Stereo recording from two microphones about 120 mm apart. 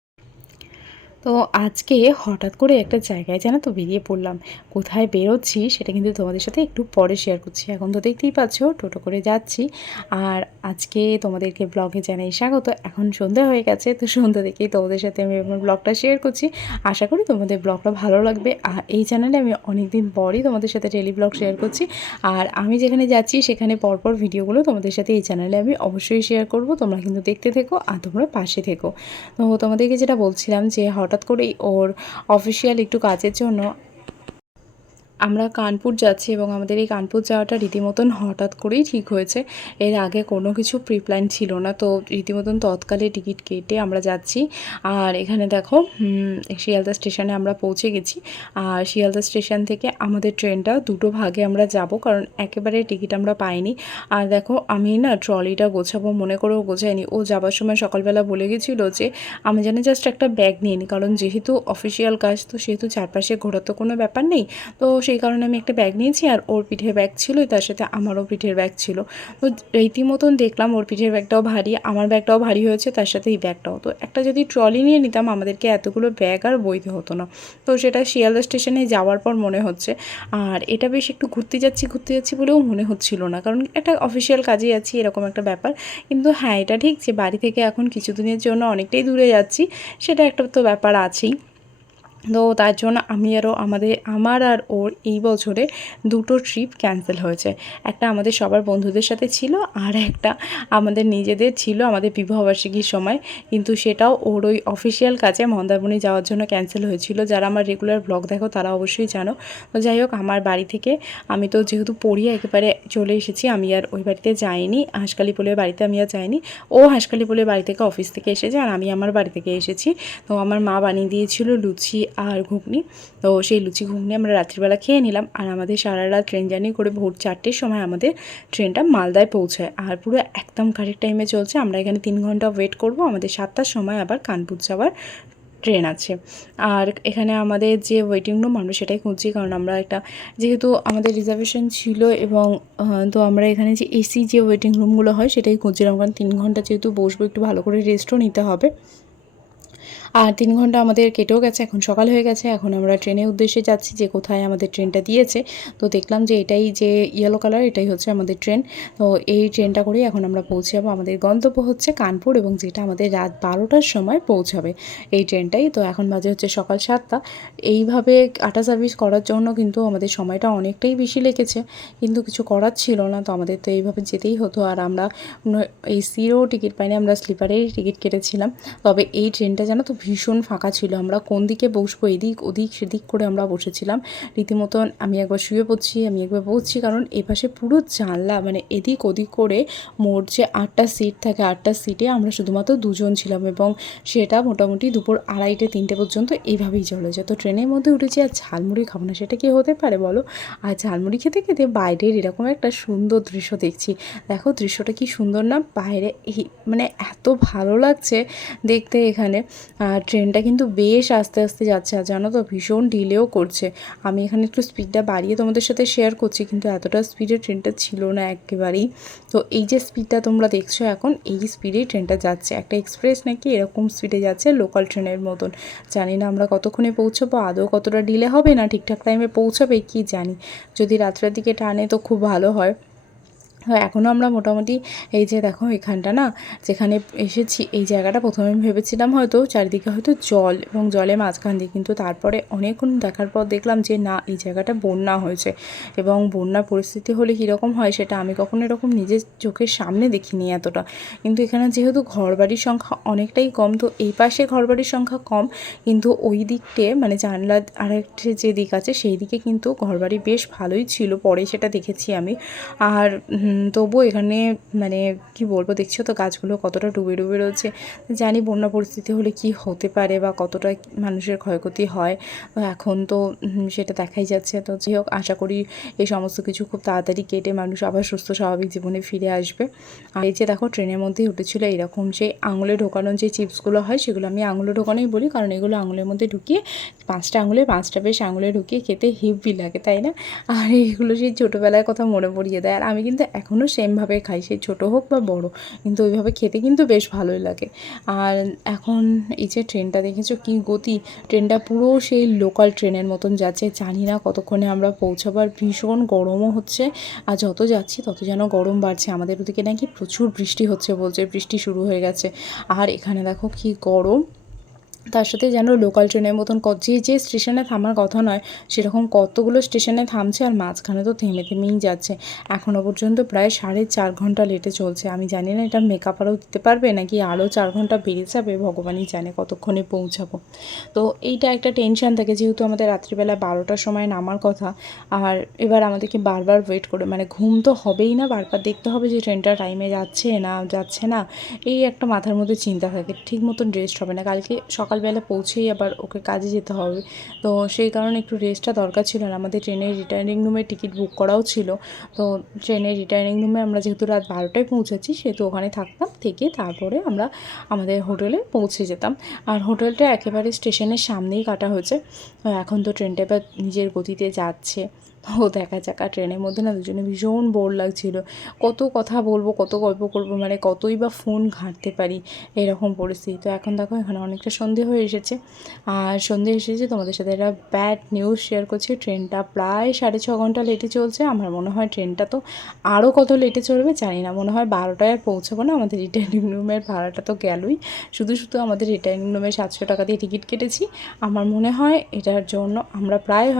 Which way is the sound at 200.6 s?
30° left (ahead or behind).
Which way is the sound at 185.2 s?
30° left (ahead or behind).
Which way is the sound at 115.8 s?
15° left (ahead or behind).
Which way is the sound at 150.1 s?
90° left.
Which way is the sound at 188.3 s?
60° left (ahead or behind).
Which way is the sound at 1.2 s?
40° left (ahead or behind).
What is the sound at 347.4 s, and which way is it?
Speech, 20° left (ahead or behind).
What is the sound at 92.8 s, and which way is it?
Speech, 15° left (ahead or behind).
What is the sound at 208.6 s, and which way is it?
A woman's voice, 30° left (ahead or behind).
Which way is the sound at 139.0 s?
10° left (ahead or behind).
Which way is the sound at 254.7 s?
30° left (ahead or behind).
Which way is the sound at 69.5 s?
15° left (ahead or behind).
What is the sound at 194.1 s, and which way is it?
Speech, 60° left (ahead or behind).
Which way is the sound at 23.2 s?
35° left (ahead or behind).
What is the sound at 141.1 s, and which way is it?
Speech, 30° left (ahead or behind).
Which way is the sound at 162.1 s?
90° left.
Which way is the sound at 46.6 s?
20° left (ahead or behind).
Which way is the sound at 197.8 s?
30° left (ahead or behind).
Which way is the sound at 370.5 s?
30° left (ahead or behind).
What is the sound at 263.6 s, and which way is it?
A woman's voice, 20° left (ahead or behind).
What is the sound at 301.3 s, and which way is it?
Speech, 45° left (ahead or behind).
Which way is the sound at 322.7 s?
25° left (ahead or behind).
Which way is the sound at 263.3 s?
Centre (ahead or behind).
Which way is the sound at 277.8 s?
30° left (ahead or behind).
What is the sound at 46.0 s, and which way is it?
Speech, 5° left (ahead or behind).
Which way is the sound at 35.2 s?
25° left (ahead or behind).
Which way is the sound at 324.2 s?
25° left (ahead or behind).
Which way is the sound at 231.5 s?
30° left (ahead or behind).